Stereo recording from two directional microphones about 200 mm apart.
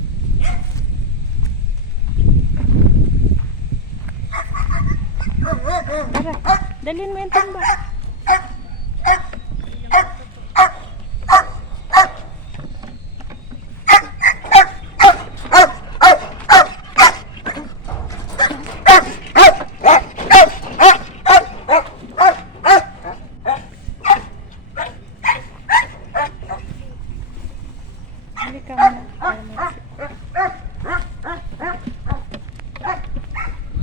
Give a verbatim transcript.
Tara, dalhin mo yung tumba. Halika mo na.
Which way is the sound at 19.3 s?
55° left (ahead or behind).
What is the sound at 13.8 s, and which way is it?
Dog, 40° left (ahead or behind).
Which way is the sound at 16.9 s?
20° left (ahead or behind).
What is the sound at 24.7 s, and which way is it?
Bow-wow, 40° left (ahead or behind).